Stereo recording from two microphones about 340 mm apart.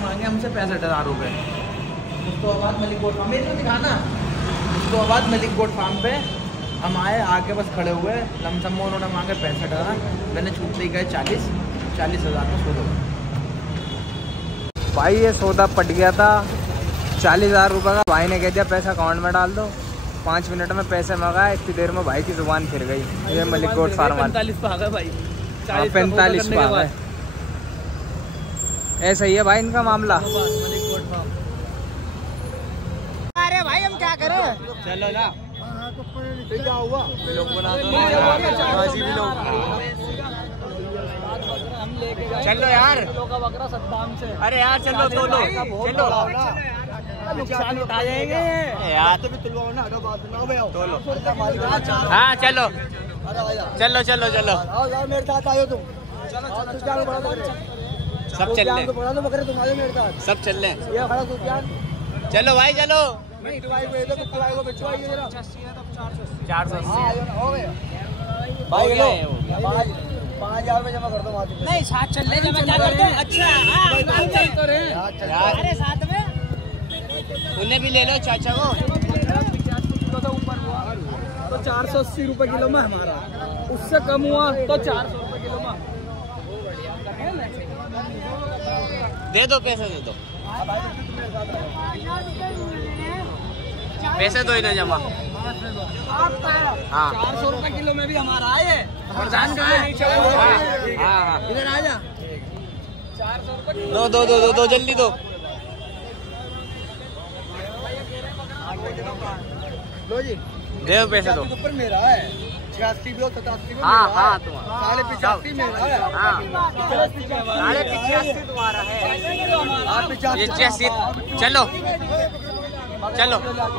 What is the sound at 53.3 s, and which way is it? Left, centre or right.
Speech, centre.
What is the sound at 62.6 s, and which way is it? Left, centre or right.
Speech, right.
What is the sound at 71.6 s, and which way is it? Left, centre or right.
Speech, centre.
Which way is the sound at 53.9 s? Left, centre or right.
Right.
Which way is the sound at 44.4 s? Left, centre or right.
Centre.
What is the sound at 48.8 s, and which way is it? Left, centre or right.
Speech, centre.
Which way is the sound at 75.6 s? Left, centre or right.
Centre.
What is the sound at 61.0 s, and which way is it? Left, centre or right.
Speech, centre.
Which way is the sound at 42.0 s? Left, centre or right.
Centre.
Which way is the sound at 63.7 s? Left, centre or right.
Right.